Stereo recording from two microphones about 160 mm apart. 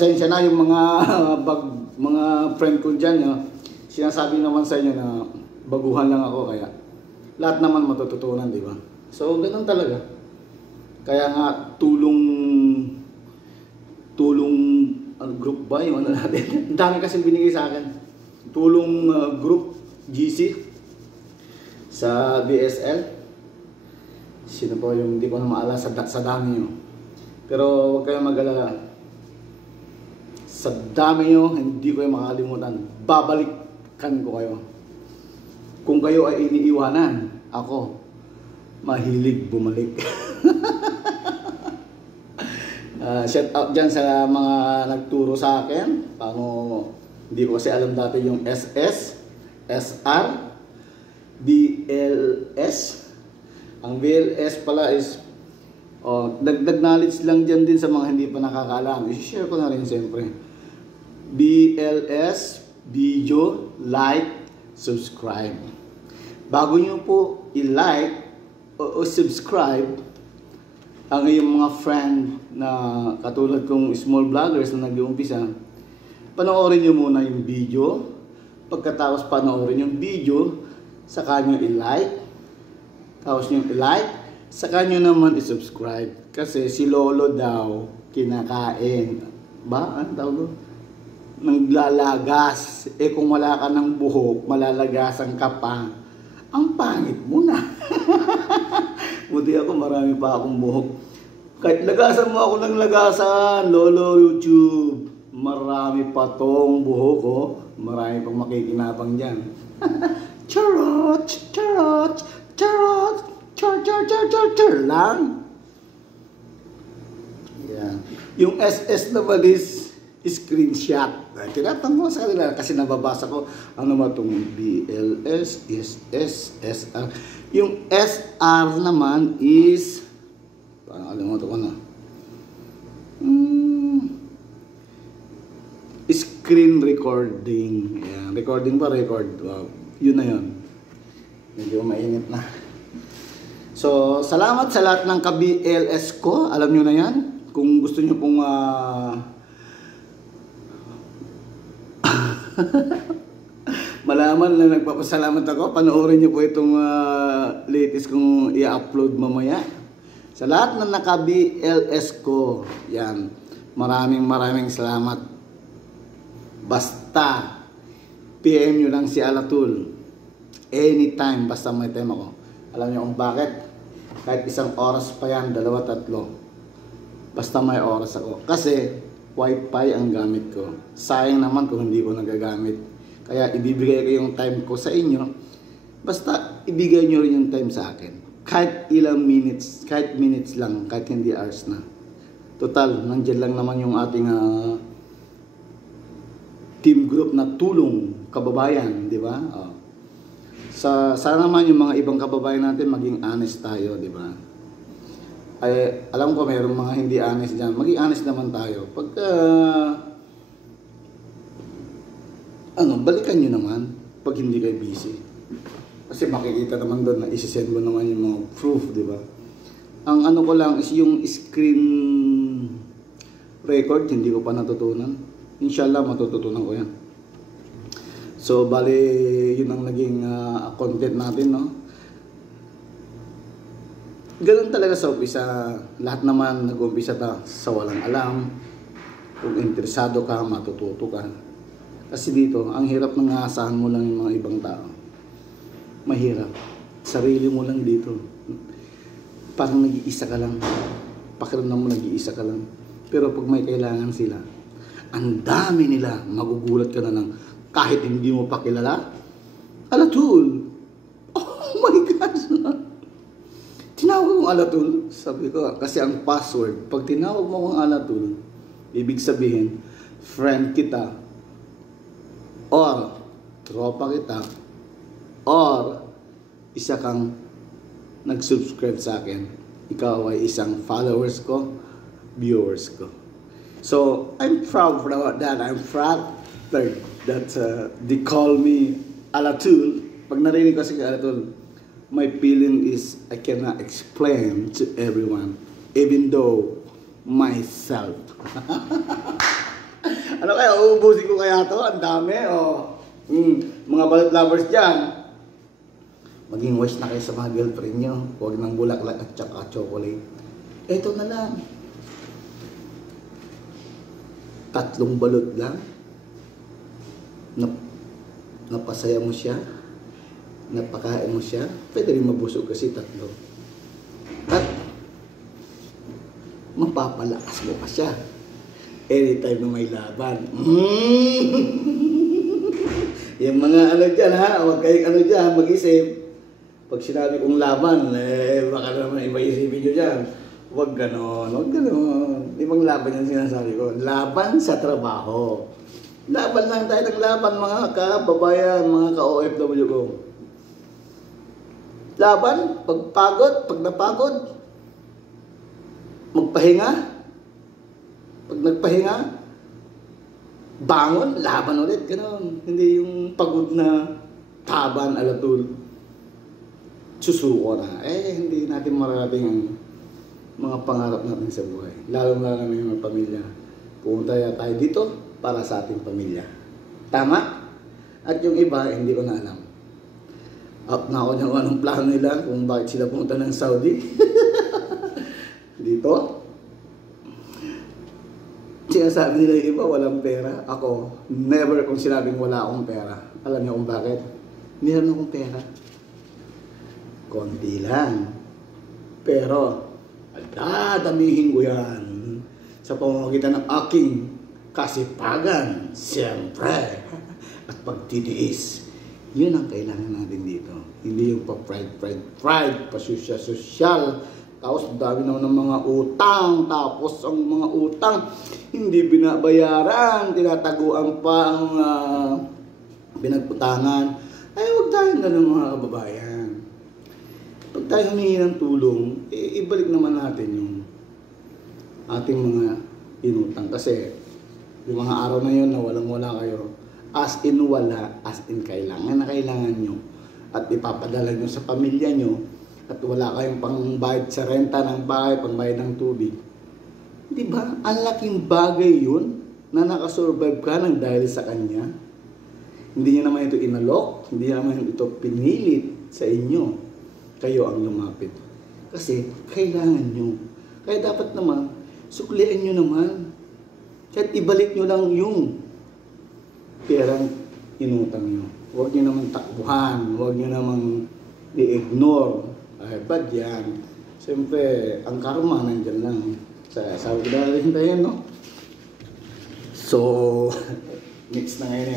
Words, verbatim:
Pasensya na yung mga bag, mga friend ko dyan, no? Sinasabi naman sa inyo na baguhan lang ako, kaya lahat naman matututunan, di ba? So, ganun talaga. Kaya nga, tulong, tulong uh, group ba yung ano natin? Ang dami kasi binigay sa akin. Tulong uh, group G C sa B S L. Sino po yung hindi ko na maalala sa, sa dami nyo. Pero huwag kayong mag-alala. Sa dami nyo, hindi ko yung makalimutan. Babalikan ko kayo. Kung kayo ay iniiwanan, ako, mahilig bumalik. uh, shout out dyan sa mga nagturo sa akin. Paano, hindi ko kasi alam dati yung S S, S R, B L S. Ang B L S pala is oh, dagdag knowledge lang dyan din sa mga hindi pa nakakaalam. I-share ko na rin siyempre. B L S, video, like, subscribe. Bago nyo po i-like o, o subscribe ang iyong mga friend na katulad kong small vloggers na nag-uumpisa, panoorin nyo muna yung video. Pagkatapos panoorin yung video, saka nyo i-like. Tapos nyo i-like, saka nyo naman i-subscribe. Kasi si Lolo daw kinakain. Ba? Ano tawag doon? Naglalagas. Eh kung wala ka ng buhok, malalagasan ka pa. Ang pangit mo na. Buti ako, marami pa akong buhok. Kahit lagasan mo ako ng lagasan, Lolo YouTube. Marami pa tong buhok ko. Oh. Marami pang makikinabang dyan. Charot! Charot! Charot! Char, char, char, char, char lang. Yeah. Yung S S naman is screenshot. Tinatanong ko sa kanila kasi nababasa ko ano ba itong B L S, S S, S R. Yung S R naman is parang alam mo ito ko na hmm, screen recording. Yeah. Recording ba? Record. Wow. Yun na yun. Medyo mainit na. So, salamat sa lahat ng ka-B L S ko. Alam nyo na yan. Kung gusto nyo pong uh, malaman na nagpapasalamat ako, panoorin nyo po itong uh, latest kong i-upload mamaya. Sa lahat ng naka-B L S ko, yan. Maraming maraming salamat. Basta, P M nyo lang si Alatul. Anytime, basta may time ako. Alam nyo kung bakit? Kahit isang oras pa yan, dalawa, tatlo. Basta may oras ako. Kasi, Wi-Fi ang gamit ko. Sayang naman kung hindi ko nagagamit. Kaya, ibibigay ko yung time ko sa inyo. Basta, ibigay nyo rin yung time sa akin. Kahit ilang minutes, kahit minutes lang, kahit hindi hours na. Total, nandiyan lang naman yung ating uh, team group na tulong kababayan, di ba? Oh. Sa sana naman yung mga ibang kababayan natin maging honest tayo, di ba? Ay alam ko mayroong mga hindi honest diyan. Maging honest naman tayo. Pagka uh, ano, balikan niyo naman pag hindi kayo busy. Kasi makikita naman doon na i-send mo naman yung mga proof, di ba? Ang ano ko lang is yung screen record, hindi ko pa natutunan. Inshallah matututunan ko yan. So, bali, yun ang naging uh, content natin, no? Ganun talaga sa umpisa. Lahat naman nag-umpisa ta sa walang alam. Kung interesado ka, matututo ka. Kasi dito, ang hirap ng asahan mo lang yung mga ibang tao. Mahirap. Sarili mo lang dito. Parang nag-iisa ka lang. Pakiramdam mo nag-iisa ka lang. Pero pag may kailangan sila, ang dami nila, magugulat ka na ng kahit hindi mo pa kilala. Alatul! Oh my gosh! Tinawag kong Alatul. Sabi ko, kasi ang password, pag tinawag mo kong Alatul, ibig sabihin, friend kita, or tropa kita, or isa kang nag-subscribe sa akin. Ikaw ay isang followers ko, viewers ko. So, I'm proud about that. I'm flattered that uh, they call me Alatul. Pag narinig ko si Alatul, my feeling is I cannot explain to everyone, even though myself. Ano kaya, uubusin ko kaya to? Ang dami, oh. Mm, mga balot lovers dyan, maging wise na kayo sa mga girlfriend nyo. Huwag ng bulaklak at saka chocolate. Eto na lang. Tatlong balot lang. Nap napasaya mo siya. Napakain mo siya. Pwede rin mabusog kasi tatlo. At mapapalakas mo pa siya. Anytime na may laban. Mm. Yung mga ano dyan ha, huwag kayong ano dyan, mag-isip. Pag sinabi kong laban, eh, baka naman iba isipin nyo dyan. Huwag ganon, huwag ganon. Ibang laban yung sinasabi ko. Laban sa trabaho. Laban lang tayo ng laban, mga kababayan, mga ka-O F W ko. Laban, pag pagod, pag napagod, magpahinga. Pag nagpahinga, bangon, laban ulit, ganon. Hindi yung pagod na taban, Alatul. Susuko na. Eh, hindi natin marating ang mga pangarap natin sa buhay. Lalong-lalo na yung mga pamilya. Pumunta tayo dito para sa ating pamilya. Tama? At yung iba, hindi ko na alam. Up na ako ng anong plano nila kung bakit sila pumunta ng Saudi. Dito. Sinasabi nila yung iba, walang pera. Ako, never kung sinabing wala akong pera. Alam niyo kung bakit? Meron akong pera. Konti lang. Pero, dadamihin ko yan sa pamamagitan ng aking kasipagan. Siyempre. At pagtitiis. Yun ang kailangan natin dito. Hindi yung pa-pride, pride, pride, pa-social-social. Tapos dami naman ng mga utang. Tapos ang mga utang hindi binabayaran. Tinataguan pa ang uh, pinagputangan. Ay, huwag tayong ganun mga kababayan. Pag tayo humingi ng tulong, eh, ibalik naman natin yung ating mga inutang. Kasi yung mga araw na yun na walang-wala kayo, as in wala, as in kailangan na kailangan nyo, at ipapadala nyo sa pamilya nyo, at wala kayong pangbayad sa renta ng bahay, pangbayad ng tubig. Diba? Ang laking bagay yun na nakasurvive ka ng dahil sa kanya. Hindi niya naman ito inalok, hindi niya naman ito pinilit sa inyo. Kayo ang lumapit. Kasi kailangan nyo. Kaya dapat naman, suklian nyo naman. Kahit ibalik nyo lang yung perang inutang nyo. Huwag nyo naman takbuhan. Huwag nyo naman i-ignore. Ay, bad yan. Siyempre, ang karma nandyan lang. Sabi ko na rin tayo, no? So, next na ngayon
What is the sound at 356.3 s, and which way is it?
Speech, 10° left (ahead or behind).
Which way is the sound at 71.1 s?
15° left (ahead or behind).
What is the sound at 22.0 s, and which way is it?
A man's voice, 10° left (ahead or behind).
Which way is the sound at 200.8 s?
15° left (ahead or behind).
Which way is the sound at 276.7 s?
15° left (ahead or behind).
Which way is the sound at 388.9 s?
15° left (ahead or behind).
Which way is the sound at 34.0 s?
10° left (ahead or behind).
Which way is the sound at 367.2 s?
15° left (ahead or behind).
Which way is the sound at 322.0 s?
15° left (ahead or behind).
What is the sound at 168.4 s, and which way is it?
A man's voice, 15° left (ahead or behind).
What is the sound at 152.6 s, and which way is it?
A man's voice, 5° left (ahead or behind).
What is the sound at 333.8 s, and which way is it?
A man's voice, 15° left (ahead or behind).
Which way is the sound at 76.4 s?
15° left (ahead or behind).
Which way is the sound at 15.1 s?
10° left (ahead or behind).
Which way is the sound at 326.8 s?
10° left (ahead or behind).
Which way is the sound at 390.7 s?
15° left (ahead or behind).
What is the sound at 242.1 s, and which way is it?
Speech, 15° left (ahead or behind).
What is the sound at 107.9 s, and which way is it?
A man's voice, 10° left (ahead or behind).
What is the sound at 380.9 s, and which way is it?
A man's voice, 15° left (ahead or behind).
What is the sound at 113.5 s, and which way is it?
A man's voice, 10° left (ahead or behind).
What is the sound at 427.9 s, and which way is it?
A man's voice, 15° left (ahead or behind).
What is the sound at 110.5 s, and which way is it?
A man's voice, 10° left (ahead or behind).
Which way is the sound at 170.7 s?
10° left (ahead or behind).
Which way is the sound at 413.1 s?
15° left (ahead or behind).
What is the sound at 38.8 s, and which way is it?
Speech, 10° left (ahead or behind).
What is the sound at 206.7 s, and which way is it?
A man's voice, 15° left (ahead or behind).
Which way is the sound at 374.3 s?
15° left (ahead or behind).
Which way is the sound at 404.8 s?
15° left (ahead or behind).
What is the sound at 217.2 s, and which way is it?
A man's voice, 15° left (ahead or behind).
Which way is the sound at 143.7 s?
15° left (ahead or behind).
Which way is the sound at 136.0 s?
15° left (ahead or behind).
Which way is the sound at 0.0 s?
15° left (ahead or behind).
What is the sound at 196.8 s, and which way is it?
A man's voice, 10° left (ahead or behind).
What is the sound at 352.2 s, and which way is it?
Speech, 15° left (ahead or behind).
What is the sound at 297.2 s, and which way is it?
Speech, 10° left (ahead or behind).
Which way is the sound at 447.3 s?
15° left (ahead or behind).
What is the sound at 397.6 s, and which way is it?
Speech, 10° left (ahead or behind).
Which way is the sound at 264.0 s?
15° left (ahead or behind).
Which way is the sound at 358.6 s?
15° left (ahead or behind).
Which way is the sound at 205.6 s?
15° left (ahead or behind).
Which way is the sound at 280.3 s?
15° left (ahead or behind).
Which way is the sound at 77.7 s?
10° left (ahead or behind).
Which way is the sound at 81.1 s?
15° left (ahead or behind).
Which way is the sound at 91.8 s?
10° left (ahead or behind).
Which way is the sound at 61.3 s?
10° left (ahead or behind).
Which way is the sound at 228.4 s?
15° left (ahead or behind).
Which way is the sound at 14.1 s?
10° left (ahead or behind).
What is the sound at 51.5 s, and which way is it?
A man's voice, 15° left (ahead or behind).